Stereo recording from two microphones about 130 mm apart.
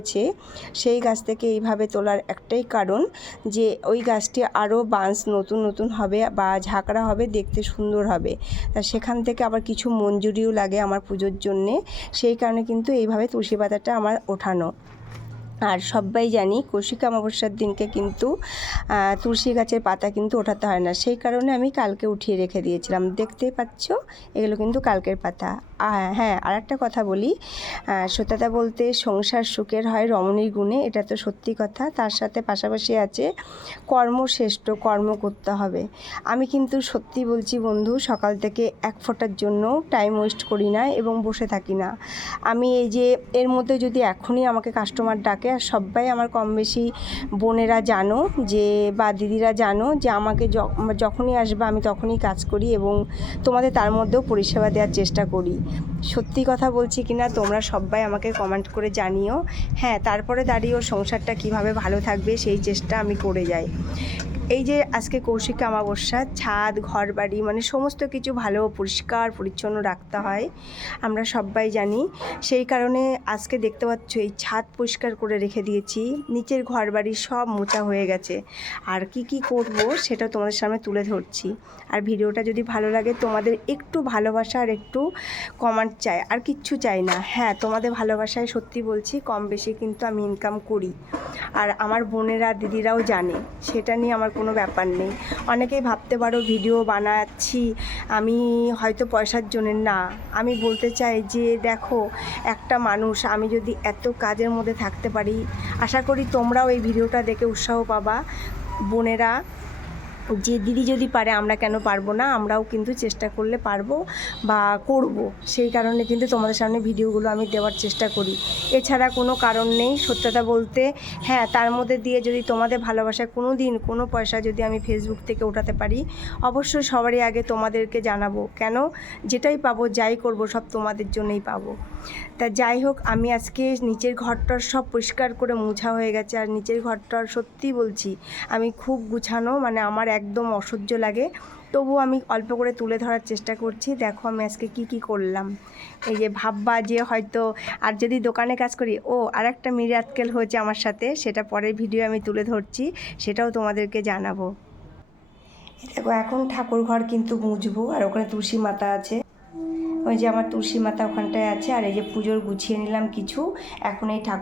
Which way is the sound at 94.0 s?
15° left (ahead or behind).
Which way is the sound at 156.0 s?
25° right (ahead or behind).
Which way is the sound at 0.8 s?
Centre (ahead or behind).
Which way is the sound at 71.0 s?
5° left (ahead or behind).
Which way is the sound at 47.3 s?
5° right (ahead or behind).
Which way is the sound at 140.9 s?
15° left (ahead or behind).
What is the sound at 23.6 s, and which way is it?
A woman's voice, 5° right (ahead or behind).